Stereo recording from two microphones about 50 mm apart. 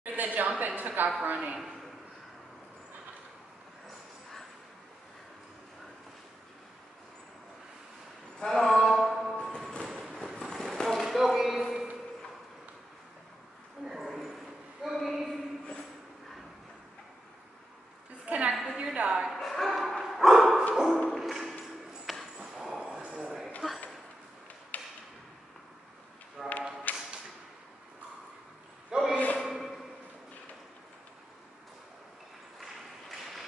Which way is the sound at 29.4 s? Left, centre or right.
Centre.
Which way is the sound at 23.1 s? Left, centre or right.
Centre.